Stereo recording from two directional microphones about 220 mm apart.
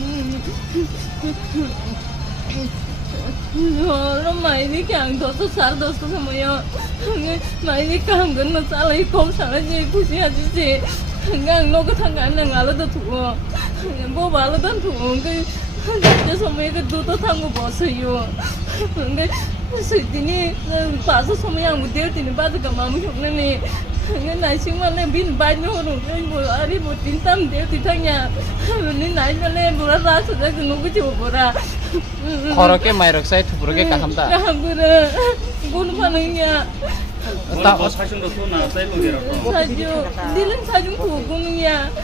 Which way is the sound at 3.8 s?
25° right (ahead or behind).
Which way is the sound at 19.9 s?
30° right (ahead or behind).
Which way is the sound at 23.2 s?
30° right (ahead or behind).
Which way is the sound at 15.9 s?
30° right (ahead or behind).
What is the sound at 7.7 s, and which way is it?
Speech, 30° right (ahead or behind).